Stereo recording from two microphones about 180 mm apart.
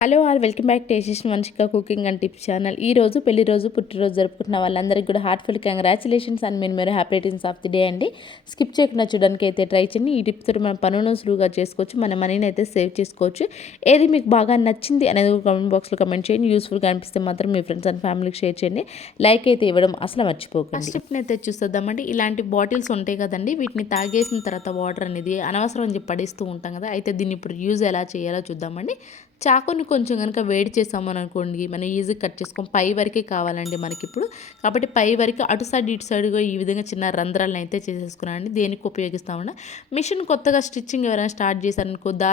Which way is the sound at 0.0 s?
35° left (ahead or behind).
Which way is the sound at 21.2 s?
40° left (ahead or behind).